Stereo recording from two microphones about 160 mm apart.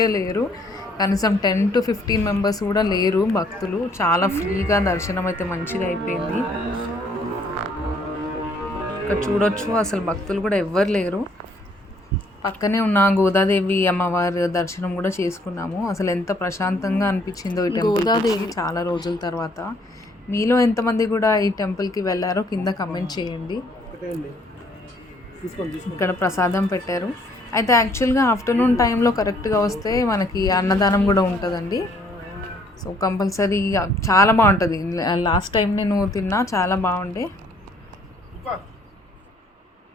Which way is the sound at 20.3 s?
20° left (ahead or behind).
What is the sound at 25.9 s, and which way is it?
A woman's voice, 15° left (ahead or behind).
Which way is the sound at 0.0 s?
20° left (ahead or behind).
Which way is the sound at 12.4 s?
20° left (ahead or behind).